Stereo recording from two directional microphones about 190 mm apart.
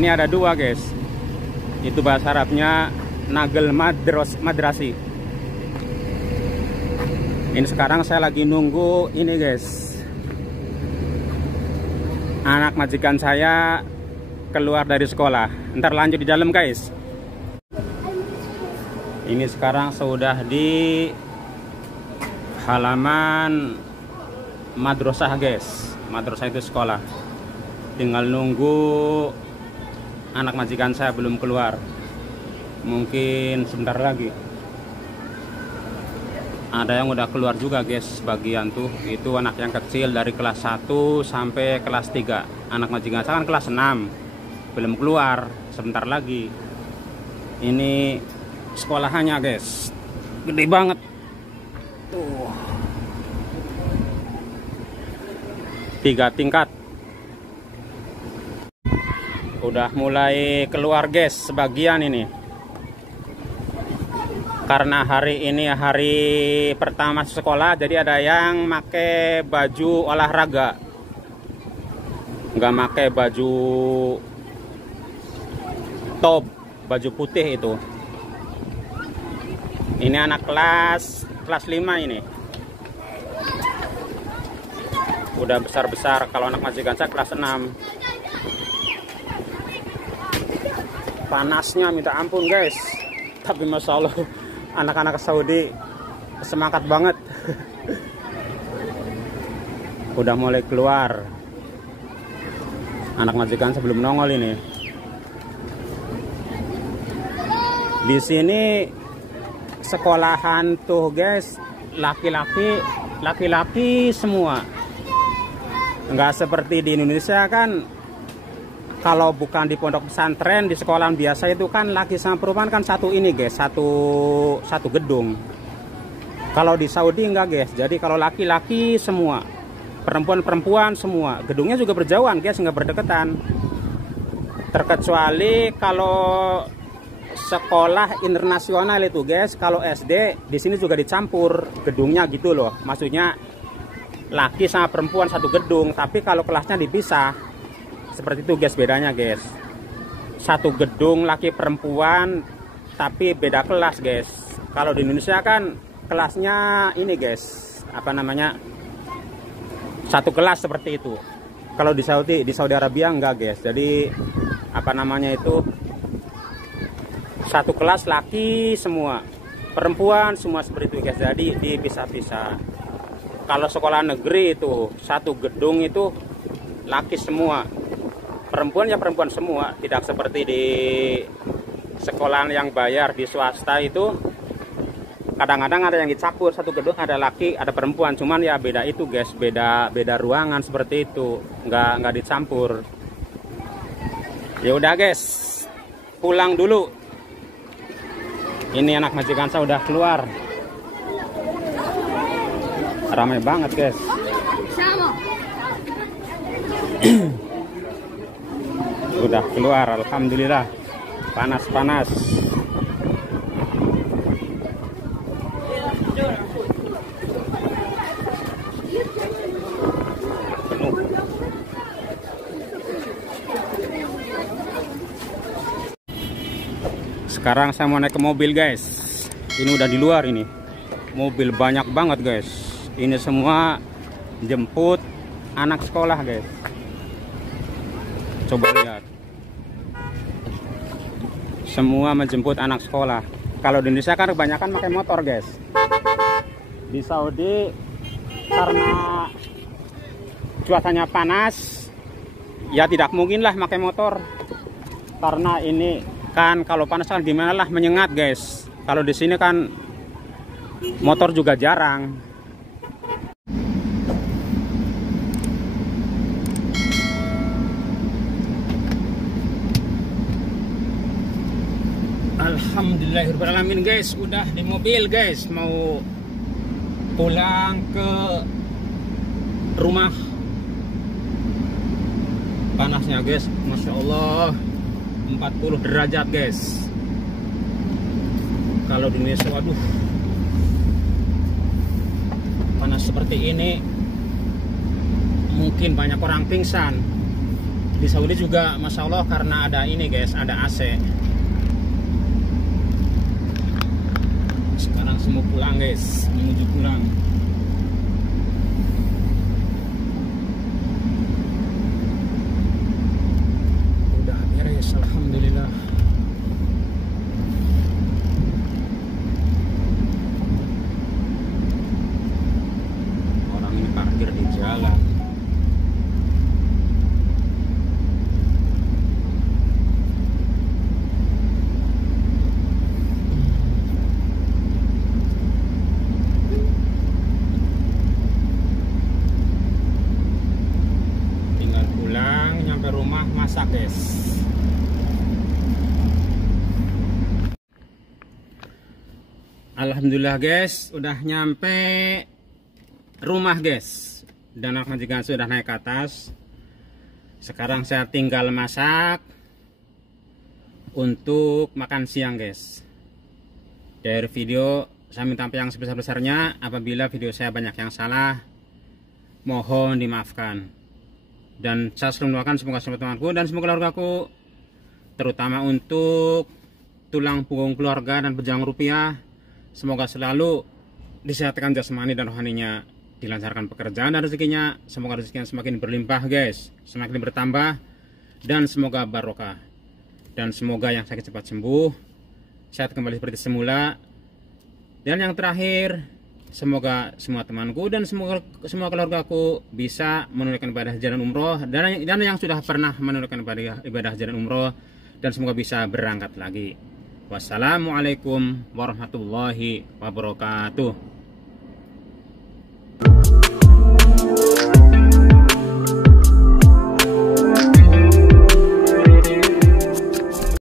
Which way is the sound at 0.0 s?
5° left (ahead or behind).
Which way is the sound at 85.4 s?
10° right (ahead or behind).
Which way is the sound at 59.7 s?
5° right (ahead or behind).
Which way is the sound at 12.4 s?
10° left (ahead or behind).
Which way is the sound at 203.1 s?
10° left (ahead or behind).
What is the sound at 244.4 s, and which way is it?
Speech, 20° left (ahead or behind).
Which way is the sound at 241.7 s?
5° right (ahead or behind).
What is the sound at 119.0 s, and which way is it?
Speech, 15° right (ahead or behind).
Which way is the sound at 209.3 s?
5° left (ahead or behind).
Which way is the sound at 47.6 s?
10° left (ahead or behind).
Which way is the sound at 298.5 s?
20° right (ahead or behind).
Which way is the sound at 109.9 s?
15° right (ahead or behind).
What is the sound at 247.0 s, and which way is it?
Speech, 10° left (ahead or behind).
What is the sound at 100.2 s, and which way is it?
Speech, 15° right (ahead or behind).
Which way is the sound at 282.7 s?
30° right (ahead or behind).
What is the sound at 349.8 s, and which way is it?
A man's voice, 10° right (ahead or behind).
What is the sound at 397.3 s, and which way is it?
Speech, 15° right (ahead or behind).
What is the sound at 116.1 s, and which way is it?
Speech, 15° right (ahead or behind).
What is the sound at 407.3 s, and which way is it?
Speech, 10° right (ahead or behind).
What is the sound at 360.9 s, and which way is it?
Speech, 15° right (ahead or behind).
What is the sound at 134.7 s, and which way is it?
Speech, 10° right (ahead or behind).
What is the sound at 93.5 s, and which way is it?
Speech, 25° right (ahead or behind).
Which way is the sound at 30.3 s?
5° right (ahead or behind).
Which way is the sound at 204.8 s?
55° left (ahead or behind).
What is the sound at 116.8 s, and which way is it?
Speech, 15° right (ahead or behind).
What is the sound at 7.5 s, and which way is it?
Speech, 10° left (ahead or behind).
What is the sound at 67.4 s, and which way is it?
Speech, 10° right (ahead or behind).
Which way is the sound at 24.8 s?
5° right (ahead or behind).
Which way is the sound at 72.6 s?
5° right (ahead or behind).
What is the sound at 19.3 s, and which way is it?
Speech, 10° right (ahead or behind).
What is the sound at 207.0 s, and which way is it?
Speech, centre (ahead or behind).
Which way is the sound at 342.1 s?
25° right (ahead or behind).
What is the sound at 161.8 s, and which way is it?
Speech, 15° right (ahead or behind).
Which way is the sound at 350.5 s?
15° right (ahead or behind).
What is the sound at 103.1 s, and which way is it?
Speech, 20° right (ahead or behind).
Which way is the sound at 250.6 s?
10° left (ahead or behind).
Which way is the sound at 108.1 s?
15° right (ahead or behind).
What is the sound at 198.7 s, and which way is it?
Speech, centre (ahead or behind).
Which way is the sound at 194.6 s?
10° right (ahead or behind).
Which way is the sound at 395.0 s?
15° right (ahead or behind).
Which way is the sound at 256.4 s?
5° right (ahead or behind).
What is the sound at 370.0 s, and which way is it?
Speech, 10° right (ahead or behind).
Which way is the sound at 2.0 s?
5° left (ahead or behind).